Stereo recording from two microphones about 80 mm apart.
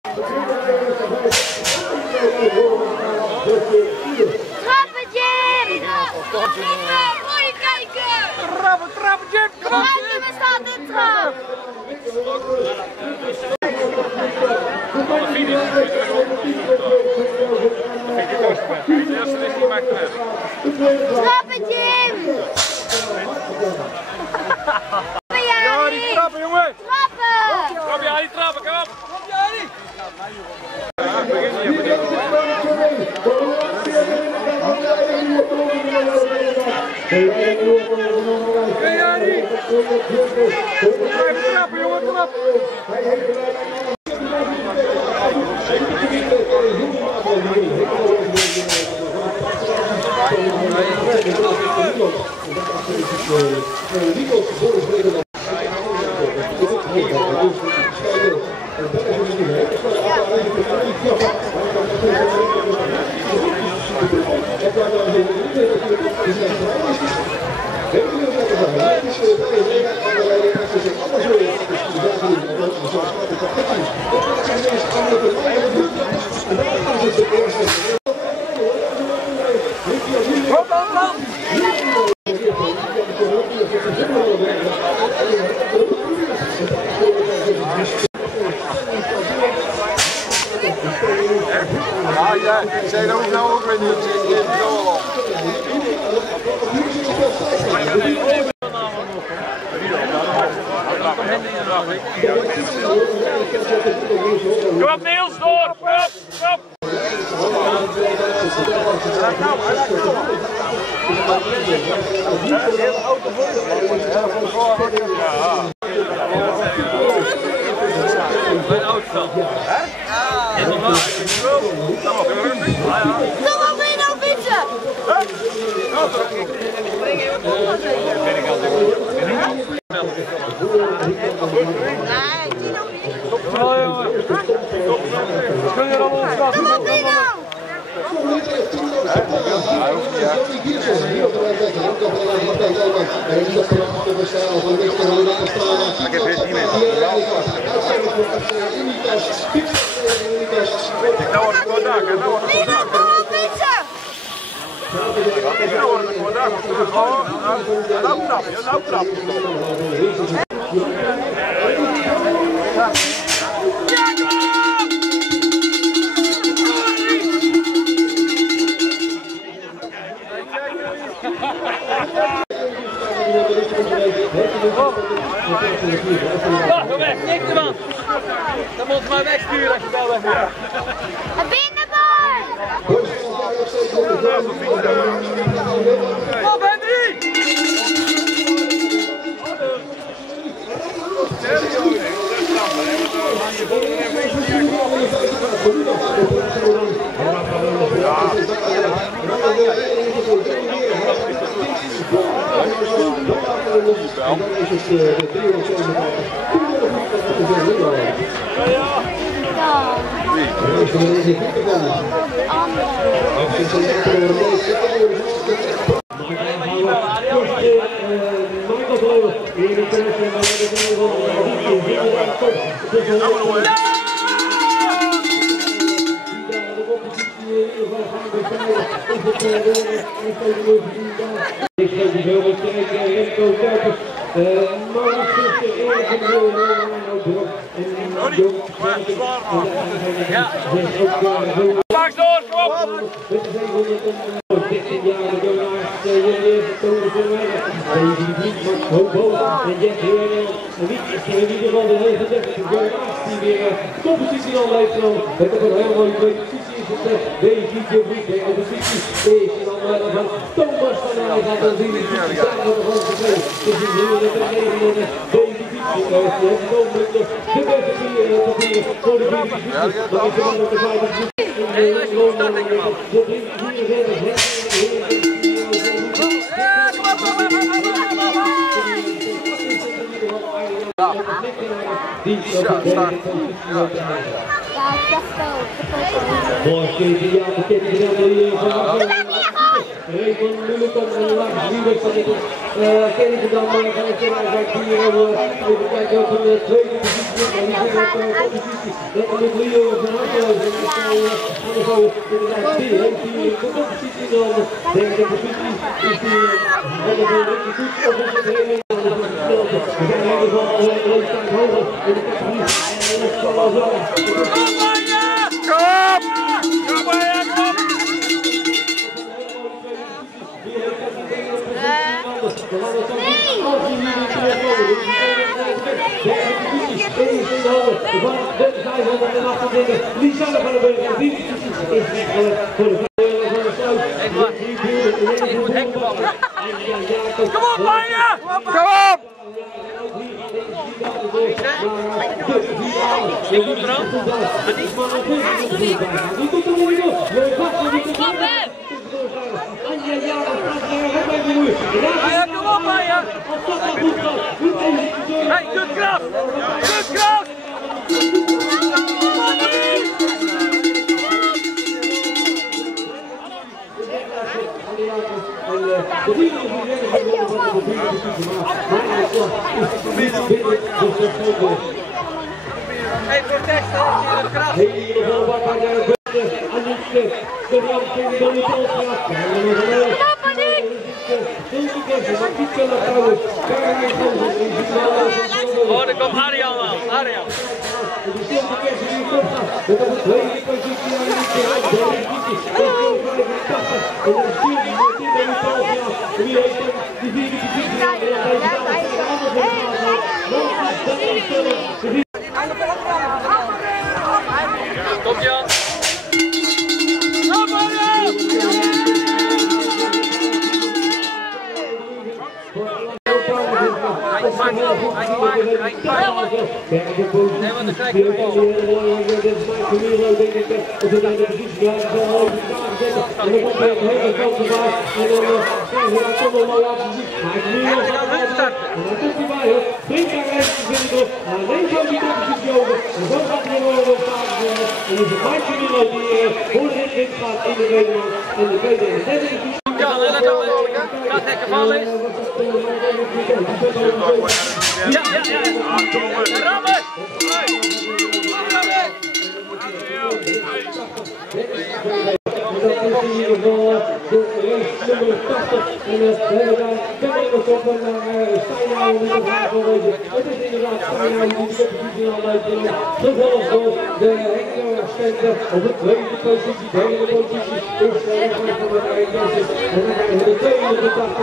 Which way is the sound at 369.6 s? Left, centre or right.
Left.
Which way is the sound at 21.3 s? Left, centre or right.
Right.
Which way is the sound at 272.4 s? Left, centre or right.
Right.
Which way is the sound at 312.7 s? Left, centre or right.
Centre.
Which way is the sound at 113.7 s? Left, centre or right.
Centre.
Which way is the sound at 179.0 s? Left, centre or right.
Right.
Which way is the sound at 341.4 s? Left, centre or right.
Left.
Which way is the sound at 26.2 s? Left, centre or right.
Right.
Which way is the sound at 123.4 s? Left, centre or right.
Centre.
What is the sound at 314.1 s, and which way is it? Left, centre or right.
Speech, centre.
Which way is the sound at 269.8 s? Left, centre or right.
Centre.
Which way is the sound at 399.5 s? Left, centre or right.
Left.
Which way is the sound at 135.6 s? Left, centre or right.
Left.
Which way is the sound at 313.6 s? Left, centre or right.
Left.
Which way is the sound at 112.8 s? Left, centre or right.
Centre.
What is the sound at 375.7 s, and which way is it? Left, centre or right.
A man's voice, left.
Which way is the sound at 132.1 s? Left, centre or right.
Right.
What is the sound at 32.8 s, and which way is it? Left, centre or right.
Run, centre.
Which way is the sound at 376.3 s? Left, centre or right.
Centre.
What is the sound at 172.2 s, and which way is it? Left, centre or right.
Chatter, left.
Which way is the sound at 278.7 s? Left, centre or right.
Right.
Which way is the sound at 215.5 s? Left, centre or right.
Centre.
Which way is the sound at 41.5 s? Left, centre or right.
Right.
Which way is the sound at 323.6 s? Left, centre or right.
Left.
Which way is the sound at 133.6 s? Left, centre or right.
Left.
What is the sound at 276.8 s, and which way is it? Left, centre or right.
Music, right.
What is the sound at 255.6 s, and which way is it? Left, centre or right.
A man's voice, centre.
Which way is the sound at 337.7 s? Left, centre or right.
Centre.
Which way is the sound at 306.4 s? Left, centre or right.
Centre.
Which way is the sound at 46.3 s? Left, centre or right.
Left.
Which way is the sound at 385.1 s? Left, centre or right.
Left.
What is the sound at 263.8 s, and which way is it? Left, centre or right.
Speech, right.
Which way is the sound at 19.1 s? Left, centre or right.
Right.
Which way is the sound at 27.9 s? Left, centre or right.
Right.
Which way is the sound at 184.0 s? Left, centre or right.
Left.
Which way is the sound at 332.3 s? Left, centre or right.
Centre.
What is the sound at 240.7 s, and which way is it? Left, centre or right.
A man's voice, centre.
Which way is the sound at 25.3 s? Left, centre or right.
Centre.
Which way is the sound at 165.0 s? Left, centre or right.
Right.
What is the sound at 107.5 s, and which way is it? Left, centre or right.
Chatter, left.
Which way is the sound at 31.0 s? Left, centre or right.
Right.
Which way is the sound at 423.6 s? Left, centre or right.
Left.